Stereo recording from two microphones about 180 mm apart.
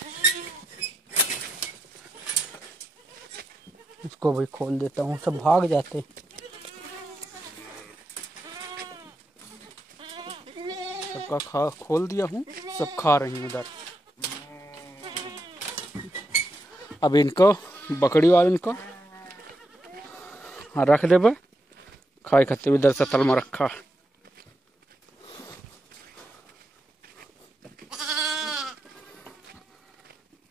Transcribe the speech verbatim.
इसको भी खोल देता हूँ, सब भाग जाते। सबका खा खोल दिया हूँ, सब खा रही हूँ उधर। अब इनको बकरी वाले इनको हाँ रख देबे, खाए खाते हुए इधर सतल में रखा।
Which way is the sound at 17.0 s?
25° left (ahead or behind).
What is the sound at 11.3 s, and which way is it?
Speech, 15° left (ahead or behind).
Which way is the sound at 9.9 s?
25° right (ahead or behind).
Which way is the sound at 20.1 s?
Centre (ahead or behind).